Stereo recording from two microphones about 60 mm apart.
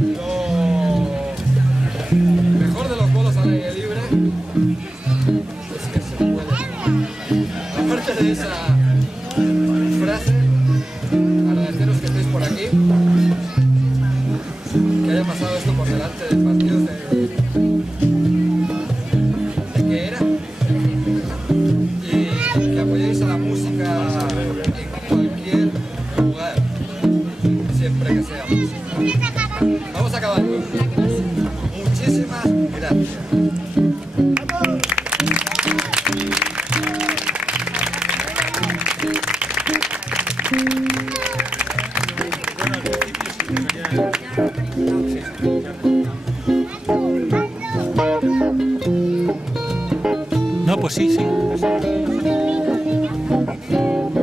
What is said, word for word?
Lo mejor de los bolos al aire libre es que se puede. Aparte de esa frase, agradeceros que estéis por aquí, que haya pasado esto por delante de partidos de... ¿de qué era? Y que apoyéis a la música en cualquier lugar, siempre que sea música. Vamos acabando. Muchísimas gracias. No, pues sí, sí.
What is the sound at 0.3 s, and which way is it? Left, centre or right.
Roaring cats, centre.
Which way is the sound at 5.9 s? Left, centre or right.
Centre.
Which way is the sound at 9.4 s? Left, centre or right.
Centre.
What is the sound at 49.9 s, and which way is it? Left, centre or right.
Music, centre.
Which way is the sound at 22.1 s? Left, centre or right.
Centre.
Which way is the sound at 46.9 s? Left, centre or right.
Centre.